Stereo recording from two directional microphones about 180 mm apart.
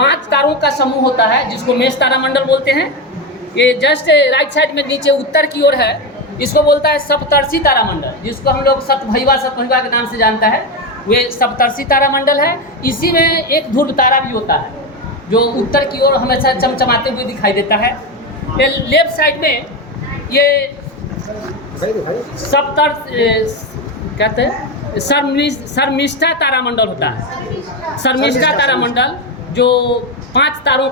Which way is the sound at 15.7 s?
60° left (ahead or behind).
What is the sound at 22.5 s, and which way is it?
A woman's voice, 75° left (ahead or behind).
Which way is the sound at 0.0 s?
70° left (ahead or behind).